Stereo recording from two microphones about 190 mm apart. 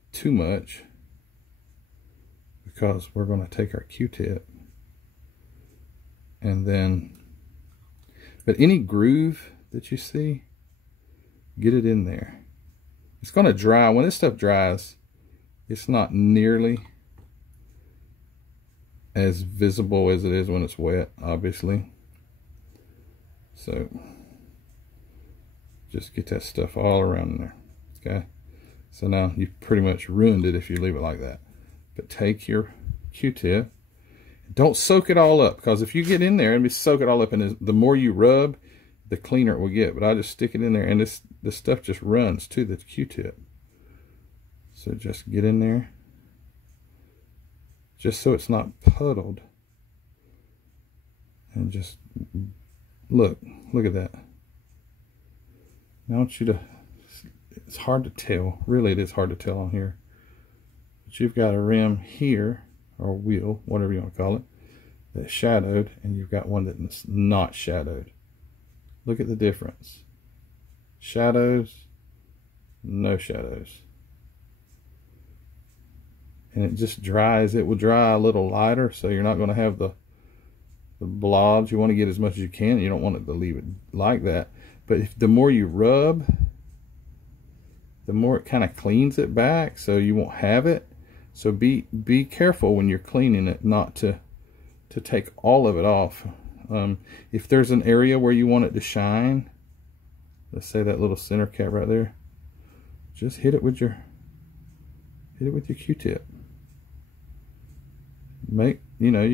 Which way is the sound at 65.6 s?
45° left (ahead or behind).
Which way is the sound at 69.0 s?
45° left (ahead or behind).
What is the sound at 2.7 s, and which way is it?
Speech, 60° left (ahead or behind).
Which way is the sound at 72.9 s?
45° left (ahead or behind).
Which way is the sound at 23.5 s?
60° left (ahead or behind).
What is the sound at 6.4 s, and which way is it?
Speech, 60° left (ahead or behind).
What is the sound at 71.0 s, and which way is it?
Speech, 45° left (ahead or behind).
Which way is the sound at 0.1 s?
60° left (ahead or behind).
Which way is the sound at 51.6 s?
60° left (ahead or behind).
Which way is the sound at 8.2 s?
60° left (ahead or behind).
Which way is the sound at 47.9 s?
60° left (ahead or behind).